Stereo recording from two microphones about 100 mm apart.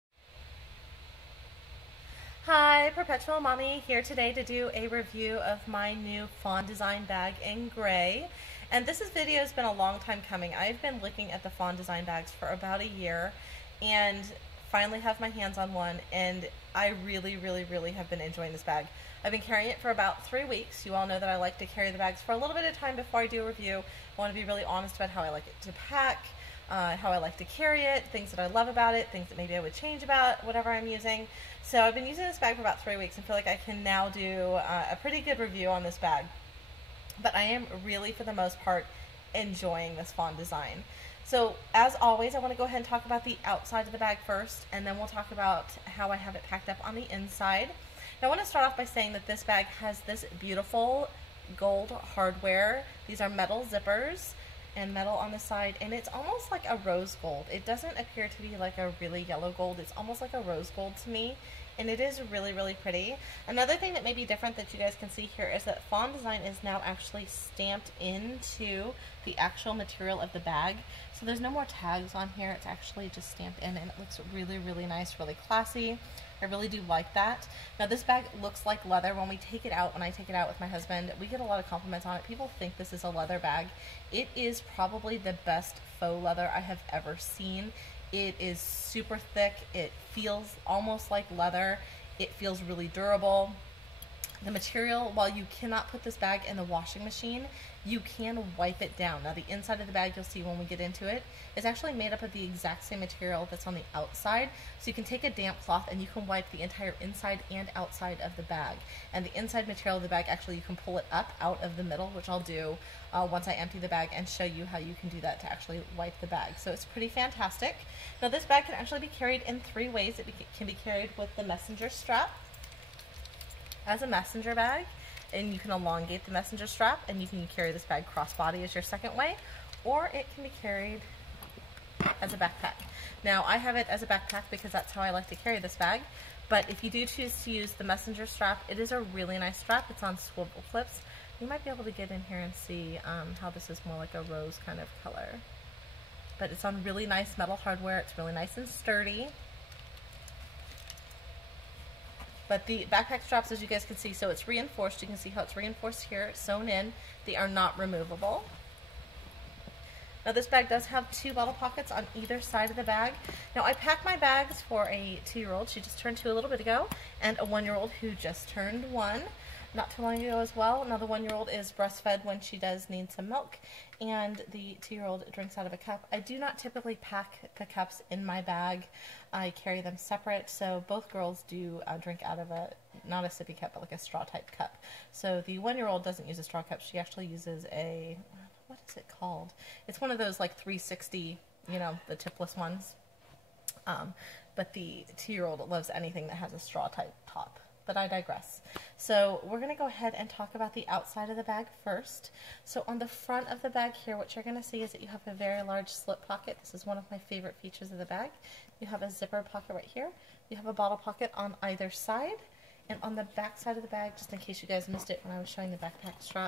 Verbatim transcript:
Hi, Perpetual Mommy here today to do a review of my new Fawn Design bag in gray. And this video has been a long time coming. I've been looking at the Fawn Design bags for about a year and finally have my hands on one, and I really, really, really have been enjoying this bag. I've been carrying it for about three weeks. You all know that I like to carry the bags for a little bit of time before I do a review. I want to be really honest about how I like it to pack, uh, how I like to carry it, things that I love about it, things that maybe I would change about whatever I'm using. So I've been using this bag for about three weeks and feel like I can now do uh, a pretty good review on this bag. But I am really, for the most part, enjoying this Fawn Design. So as always, I want to go ahead and talk about the outside of the bag first, and then we'll talk about how I have it packed up on the inside. Now, I want to start off by saying that this bag has this beautiful gold hardware. These are metal zippers and metal on the side, and it's almost like a rose gold. It doesn't appear to be like a really yellow gold. It's almost like a rose gold to me, and it is really, really pretty. Another thing that may be different that you guys can see here is that Fawn Design is now actually stamped into the actual material of the bag. So there's no more tags on here. It's actually just stamped in, and it looks really, really nice, really classy. I really do like that. Now, this bag looks like leather. When we take it out, when I take it out with my husband, we get a lot of compliments on it. People think this is a leather bag. It is probably the best faux leather I have ever seen. It is super thick. It feels almost like leather. It feels really durable. The material, while you cannot put this bag in the washing machine, you can wipe it down. Now, the inside of the bag, you'll see when we get into it, is actually made up of the exact same material that's on the outside. So you can take a damp cloth and you can wipe the entire inside and outside of the bag. And the inside material of the bag, actually, you can pull it up out of the middle, which I'll do uh, once I empty the bag and show you how you can do that to actually wipe the bag. So it's pretty fantastic. Now, this bag can actually be carried in three ways. It can be carried with the messenger strap as a messenger bag, and you can elongate the messenger strap and you can carry this bag crossbody as your second way, or it can be carried as a backpack. Now, I have it as a backpack because that's how I like to carry this bag, but if you do choose to use the messenger strap, it is a really nice strap. It's on swivel clips. You might be able to get in here and see um, how this is more like a rose kind of color, but it's on really nice metal hardware. It's really nice and sturdy. But the backpack straps, as you guys can see, so it's reinforced. You can see how it's reinforced here, it's sewn in. They are not removable. Now, this bag does have two bottle pockets on either side of the bag. Now, I pack my bags for a two-year-old. She just turned two a little bit ago, and a one-year-old who just turned one not too long ago as well. Now, the one-year-old is breastfed when she does need some milk, and the two-year-old drinks out of a cup. I do not typically pack the cups in my bag. I carry them separate, so both girls do uh, drink out of a, not a sippy cup, but like a straw type cup. So the one-year-old doesn't use a straw cup. She actually uses a, what is it called? It's one of those like three sixty, you know, the tipless ones. Um, but the two-year-old loves anything that has a straw type top. But I digress. So we're going to go ahead and talk about the outside of the bag first. So on the front of the bag here, what you're going to see is that you have a very large slip pocket. This is one of my favorite features of the bag. You have a zipper pocket right here. You have a bottle pocket on either side. And on the back side of the bag, just in case you guys missed it when I was showing the backpack strap,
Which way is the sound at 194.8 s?
30° right (ahead or behind).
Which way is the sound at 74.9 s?
40° right (ahead or behind).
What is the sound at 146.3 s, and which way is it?
A woman's voice, 20° right (ahead or behind).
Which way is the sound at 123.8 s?
20° right (ahead or behind).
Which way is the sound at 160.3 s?
20° right (ahead or behind).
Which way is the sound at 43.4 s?
30° right (ahead or behind).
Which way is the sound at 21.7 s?
30° right (ahead or behind).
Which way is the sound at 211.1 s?
30° right (ahead or behind).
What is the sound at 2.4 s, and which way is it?
A woman's voice, 30° right (ahead or behind).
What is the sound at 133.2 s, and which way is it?
A woman's voice, 30° right (ahead or behind).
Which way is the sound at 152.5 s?
30° right (ahead or behind).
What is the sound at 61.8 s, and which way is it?
A woman's voice, 30° right (ahead or behind).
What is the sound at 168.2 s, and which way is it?
A woman's voice, 30° right (ahead or behind).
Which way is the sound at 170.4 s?
15° right (ahead or behind).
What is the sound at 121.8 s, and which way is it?
Speech, 35° right (ahead or behind).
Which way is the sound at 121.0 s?
55° right (ahead or behind).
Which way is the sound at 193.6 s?
20° right (ahead or behind).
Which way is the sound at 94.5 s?
35° right (ahead or behind).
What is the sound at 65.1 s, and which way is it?
Speech, 45° right (ahead or behind).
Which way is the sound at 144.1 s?
5° right (ahead or behind).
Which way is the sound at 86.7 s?
30° right (ahead or behind).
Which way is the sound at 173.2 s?
35° right (ahead or behind).